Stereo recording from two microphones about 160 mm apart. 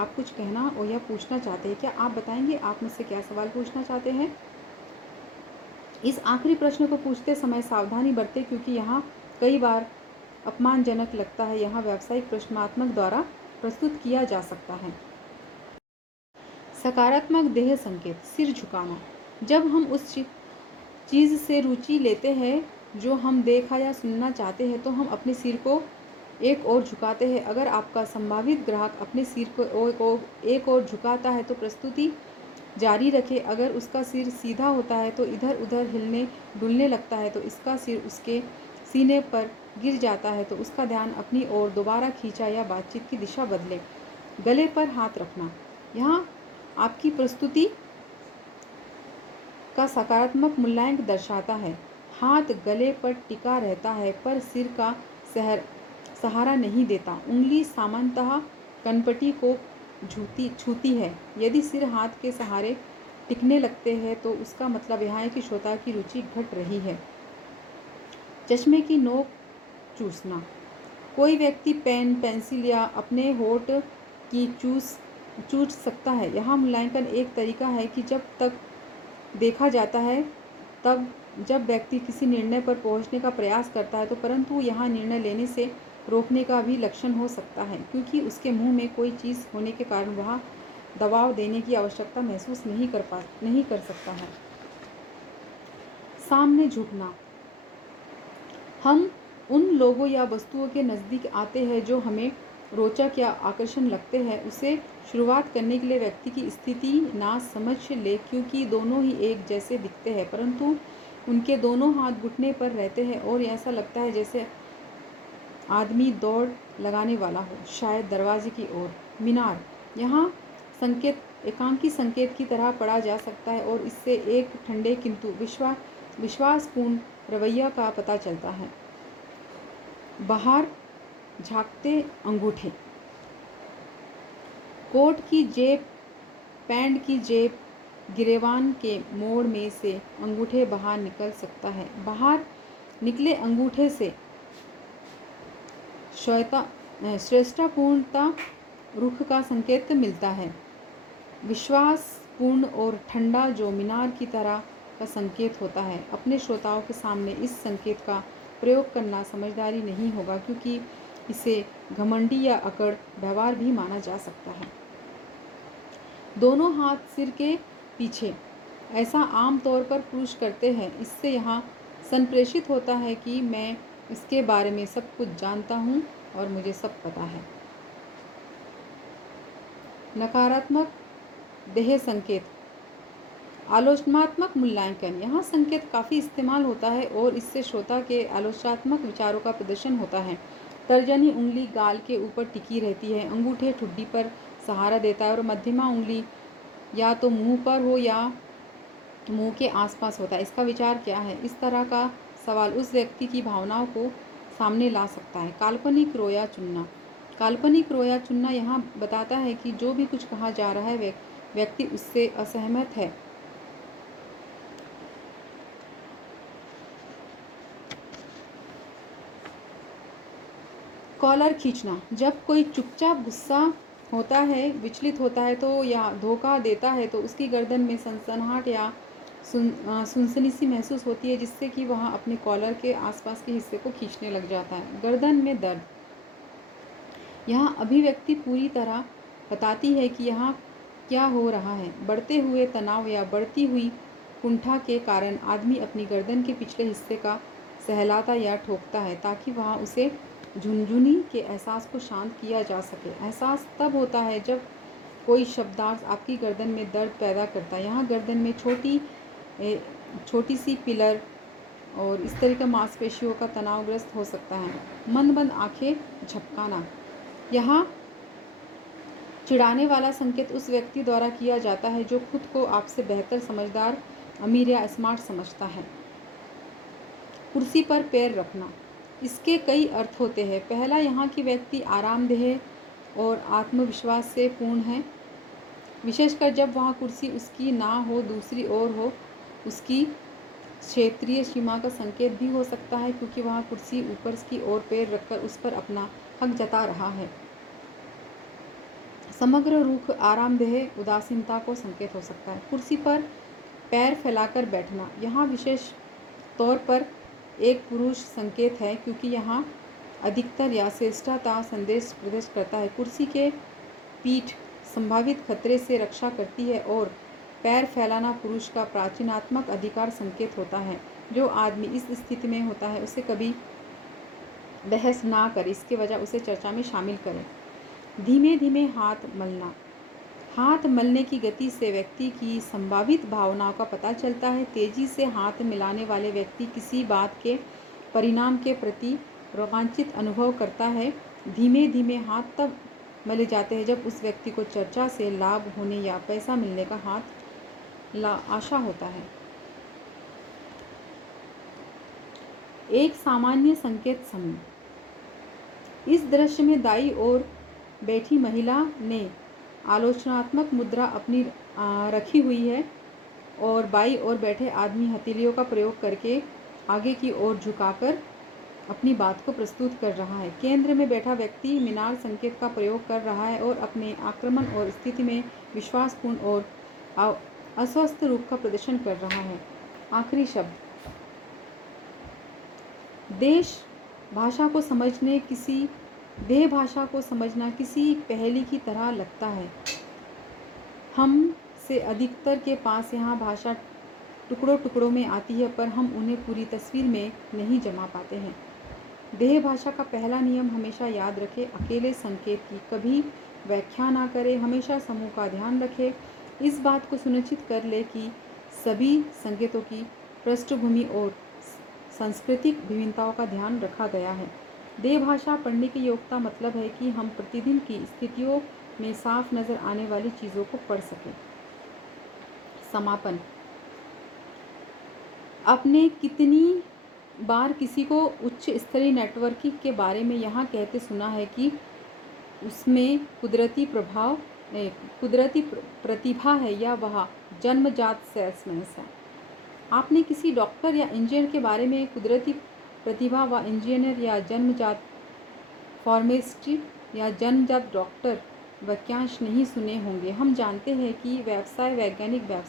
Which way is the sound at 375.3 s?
45° left (ahead or behind).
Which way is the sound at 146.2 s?
45° left (ahead or behind).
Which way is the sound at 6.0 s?
45° left (ahead or behind).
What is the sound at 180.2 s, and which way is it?
A woman's voice, 45° left (ahead or behind).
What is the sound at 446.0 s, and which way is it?
A woman's voice, 40° left (ahead or behind).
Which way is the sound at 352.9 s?
40° left (ahead or behind).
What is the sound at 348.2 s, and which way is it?
Speech, 45° left (ahead or behind).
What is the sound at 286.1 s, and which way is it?
A woman's voice, 45° left (ahead or behind).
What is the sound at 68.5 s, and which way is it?
Speech, 45° left (ahead or behind).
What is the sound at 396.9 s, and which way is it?
Speech, 45° left (ahead or behind).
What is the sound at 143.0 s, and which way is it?
Speech, 45° left (ahead or behind).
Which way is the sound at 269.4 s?
45° left (ahead or behind).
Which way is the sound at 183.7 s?
45° left (ahead or behind).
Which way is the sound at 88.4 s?
45° left (ahead or behind).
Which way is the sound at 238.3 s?
45° left (ahead or behind).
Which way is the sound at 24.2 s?
45° left (ahead or behind).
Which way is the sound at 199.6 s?
45° left (ahead or behind).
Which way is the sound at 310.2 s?
45° left (ahead or behind).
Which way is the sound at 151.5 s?
45° left (ahead or behind).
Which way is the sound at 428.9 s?
35° left (ahead or behind).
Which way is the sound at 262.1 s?
45° left (ahead or behind).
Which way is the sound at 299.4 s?
45° left (ahead or behind).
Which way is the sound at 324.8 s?
45° left (ahead or behind).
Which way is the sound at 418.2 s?
40° left (ahead or behind).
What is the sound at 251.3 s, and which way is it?
A woman's voice, 45° left (ahead or behind).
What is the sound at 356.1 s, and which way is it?
Speech, 40° left (ahead or behind).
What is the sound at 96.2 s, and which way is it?
Speech, 40° left (ahead or behind).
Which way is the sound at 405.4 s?
45° left (ahead or behind).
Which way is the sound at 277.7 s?
45° left (ahead or behind).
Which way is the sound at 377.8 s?
45° left (ahead or behind).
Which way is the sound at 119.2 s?
45° left (ahead or behind).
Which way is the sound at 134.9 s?
45° left (ahead or behind).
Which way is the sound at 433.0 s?
40° left (ahead or behind).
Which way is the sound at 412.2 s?
45° left (ahead or behind).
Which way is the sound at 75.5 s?
45° left (ahead or behind).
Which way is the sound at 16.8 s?
45° left (ahead or behind).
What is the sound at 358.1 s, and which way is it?
A woman's voice, 45° left (ahead or behind).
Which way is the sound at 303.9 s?
45° left (ahead or behind).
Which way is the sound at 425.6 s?
40° left (ahead or behind).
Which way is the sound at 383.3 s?
40° left (ahead or behind).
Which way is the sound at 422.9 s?
40° left (ahead or behind).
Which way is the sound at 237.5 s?
45° left (ahead or behind).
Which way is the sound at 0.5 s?
45° left (ahead or behind).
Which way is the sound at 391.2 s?
45° left (ahead or behind).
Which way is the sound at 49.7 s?
50° left (ahead or behind).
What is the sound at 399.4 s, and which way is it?
Speech, 45° left (ahead or behind).